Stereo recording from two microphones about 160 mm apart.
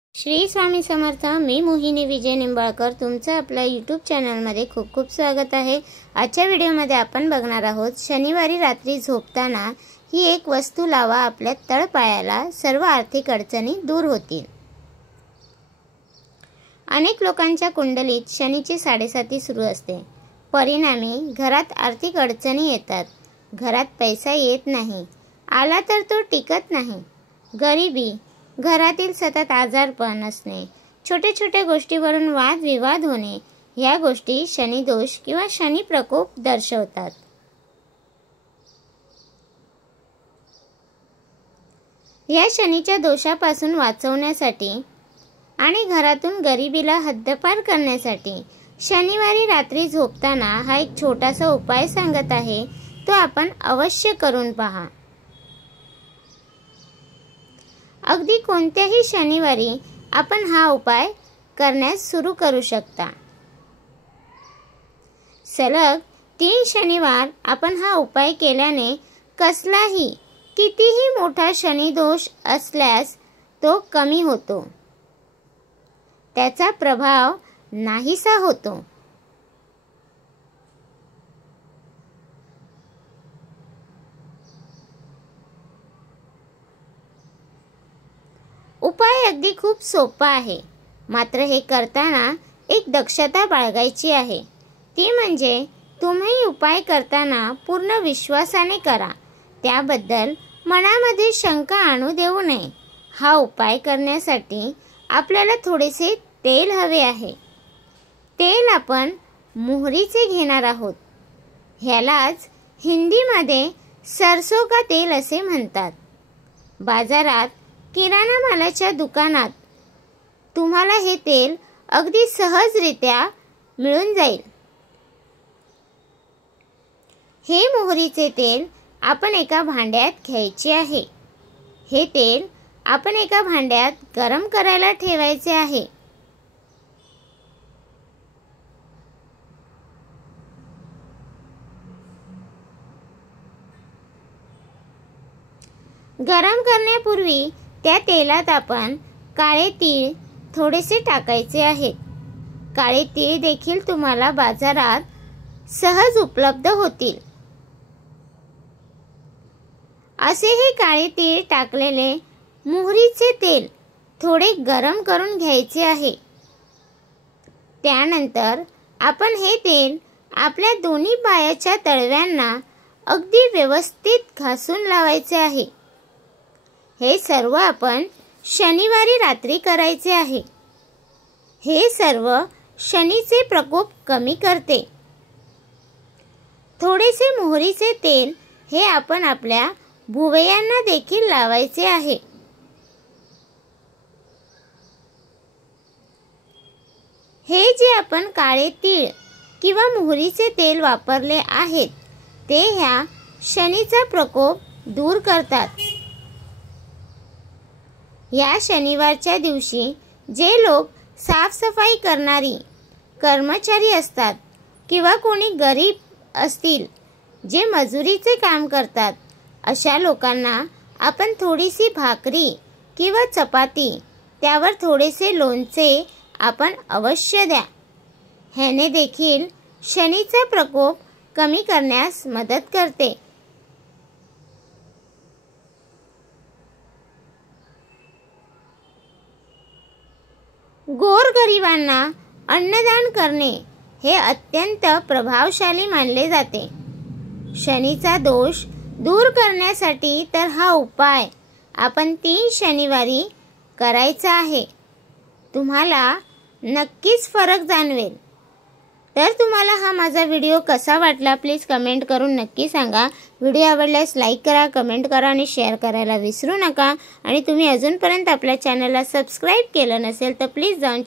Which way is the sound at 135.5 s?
20° right (ahead or behind).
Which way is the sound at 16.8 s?
20° right (ahead or behind).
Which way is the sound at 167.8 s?
20° right (ahead or behind).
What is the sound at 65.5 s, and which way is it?
A child's voice, 20° right (ahead or behind).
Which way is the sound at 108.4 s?
20° right (ahead or behind).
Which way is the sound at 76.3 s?
20° right (ahead or behind).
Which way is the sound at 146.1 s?
20° right (ahead or behind).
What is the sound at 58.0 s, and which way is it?
A child's voice, 20° right (ahead or behind).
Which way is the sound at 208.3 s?
20° right (ahead or behind).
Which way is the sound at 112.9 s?
15° right (ahead or behind).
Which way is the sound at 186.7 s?
15° right (ahead or behind).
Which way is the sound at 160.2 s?
20° right (ahead or behind).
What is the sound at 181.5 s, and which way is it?
Speech, 15° right (ahead or behind).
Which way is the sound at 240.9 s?
15° right (ahead or behind).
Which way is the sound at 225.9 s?
20° right (ahead or behind).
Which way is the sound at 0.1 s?
25° right (ahead or behind).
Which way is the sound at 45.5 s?
20° right (ahead or behind).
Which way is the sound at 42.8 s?
20° right (ahead or behind).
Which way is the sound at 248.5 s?
15° right (ahead or behind).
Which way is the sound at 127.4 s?
20° right (ahead or behind).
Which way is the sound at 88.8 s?
15° right (ahead or behind).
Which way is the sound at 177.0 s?
20° right (ahead or behind).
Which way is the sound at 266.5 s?
10° right (ahead or behind).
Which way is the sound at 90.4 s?
20° right (ahead or behind).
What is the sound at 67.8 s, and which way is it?
A child's voice, 20° right (ahead or behind).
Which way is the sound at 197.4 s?
20° right (ahead or behind).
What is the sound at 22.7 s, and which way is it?
A child's voice, 20° right (ahead or behind).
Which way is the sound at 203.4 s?
15° right (ahead or behind).